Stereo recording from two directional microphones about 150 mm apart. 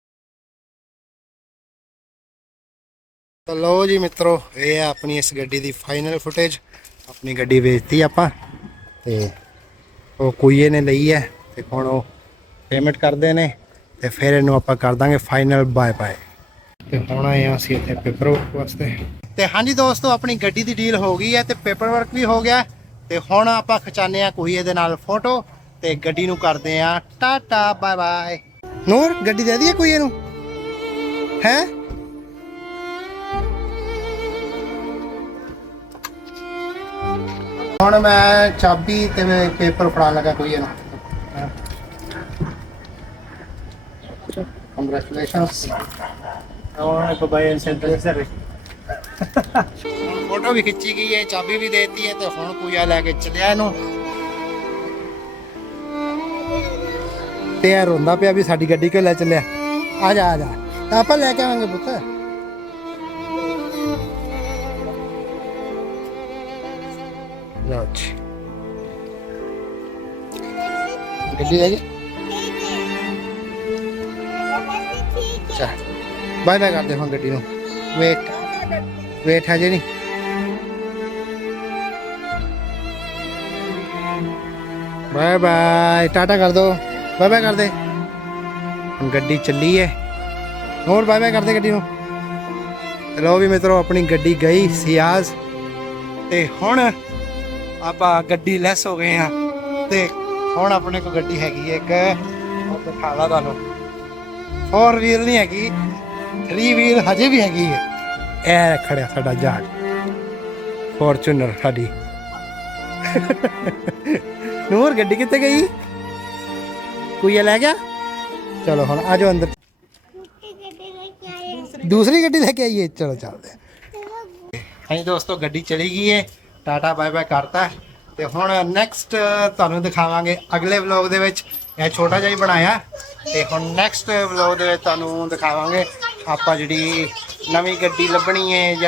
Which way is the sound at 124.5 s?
5° right (ahead or behind).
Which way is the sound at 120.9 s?
20° right (ahead or behind).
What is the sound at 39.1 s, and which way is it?
Speech, 10° left (ahead or behind).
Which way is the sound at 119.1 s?
15° right (ahead or behind).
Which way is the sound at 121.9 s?
10° right (ahead or behind).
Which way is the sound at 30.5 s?
Centre (ahead or behind).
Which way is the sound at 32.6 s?
Centre (ahead or behind).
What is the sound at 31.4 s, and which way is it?
Speech, 15° right (ahead or behind).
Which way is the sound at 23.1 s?
Centre (ahead or behind).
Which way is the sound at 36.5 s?
Centre (ahead or behind).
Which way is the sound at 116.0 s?
Centre (ahead or behind).